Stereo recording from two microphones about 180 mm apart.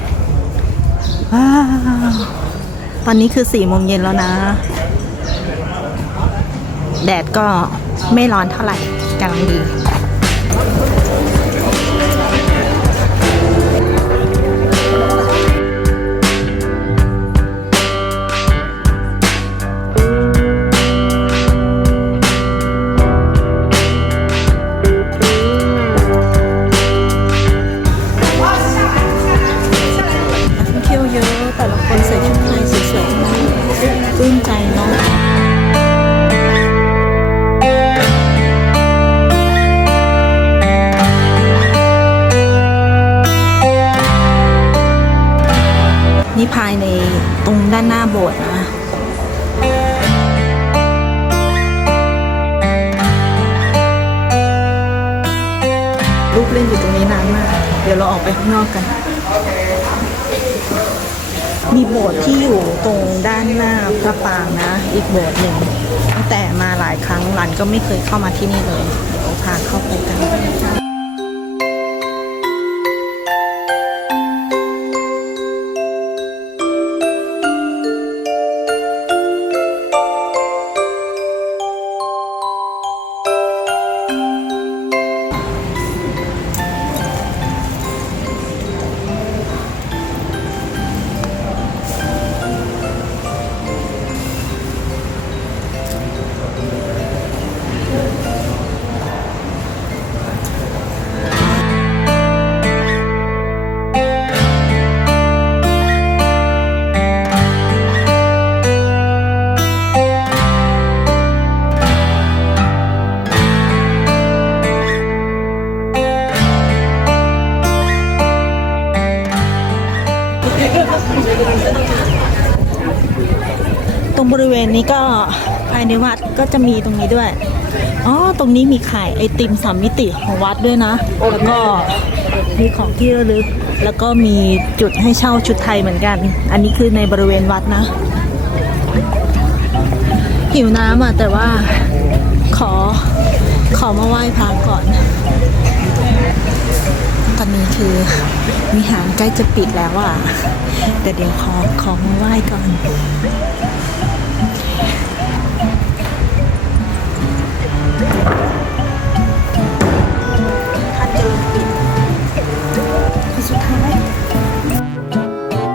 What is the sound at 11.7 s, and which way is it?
Music, centre (ahead or behind).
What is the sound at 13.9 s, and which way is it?
Music, centre (ahead or behind).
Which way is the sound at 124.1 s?
45° left (ahead or behind).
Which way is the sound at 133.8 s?
30° left (ahead or behind).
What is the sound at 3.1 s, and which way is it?
A woman's voice, 10° left (ahead or behind).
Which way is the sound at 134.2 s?
15° left (ahead or behind).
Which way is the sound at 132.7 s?
50° left (ahead or behind).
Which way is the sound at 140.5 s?
Centre (ahead or behind).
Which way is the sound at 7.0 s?
5° left (ahead or behind).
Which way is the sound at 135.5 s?
Centre (ahead or behind).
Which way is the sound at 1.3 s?
5° left (ahead or behind).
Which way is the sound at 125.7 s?
45° left (ahead or behind).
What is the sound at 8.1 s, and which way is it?
Music, 10° left (ahead or behind).